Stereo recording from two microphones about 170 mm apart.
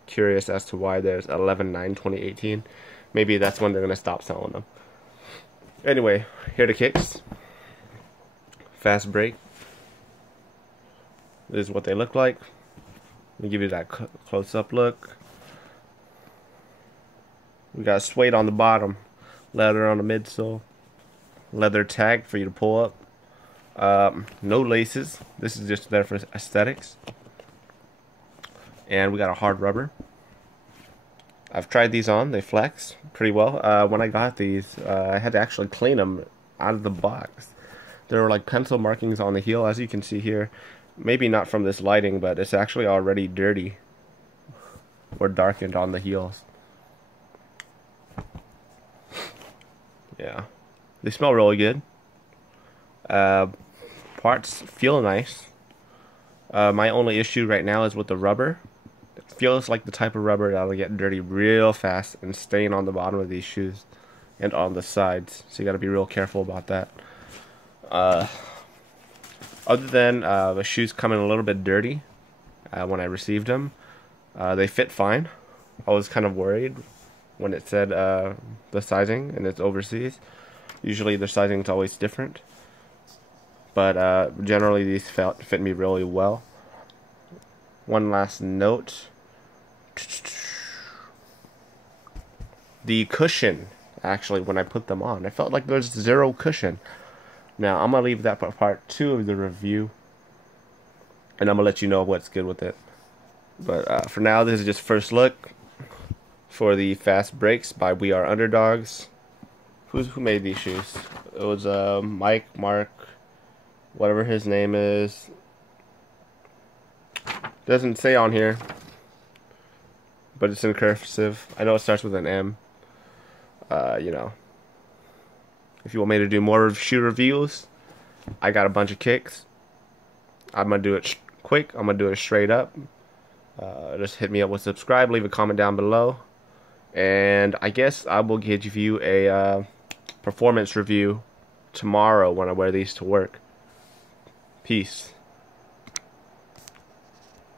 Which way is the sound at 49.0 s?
Centre (ahead or behind).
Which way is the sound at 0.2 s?
Centre (ahead or behind).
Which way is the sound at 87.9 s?
5° right (ahead or behind).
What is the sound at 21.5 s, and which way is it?
Speech, 5° right (ahead or behind).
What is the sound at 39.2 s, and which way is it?
Speech, 10° right (ahead or behind).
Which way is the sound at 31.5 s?
Centre (ahead or behind).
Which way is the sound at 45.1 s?
15° right (ahead or behind).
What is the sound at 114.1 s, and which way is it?
Speech, 15° left (ahead or behind).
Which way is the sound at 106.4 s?
Centre (ahead or behind).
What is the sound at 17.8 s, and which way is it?
Speech, 5° right (ahead or behind).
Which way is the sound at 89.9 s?
5° right (ahead or behind).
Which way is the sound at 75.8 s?
10° right (ahead or behind).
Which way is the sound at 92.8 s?
Centre (ahead or behind).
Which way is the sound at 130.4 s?
Centre (ahead or behind).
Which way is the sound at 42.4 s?
5° right (ahead or behind).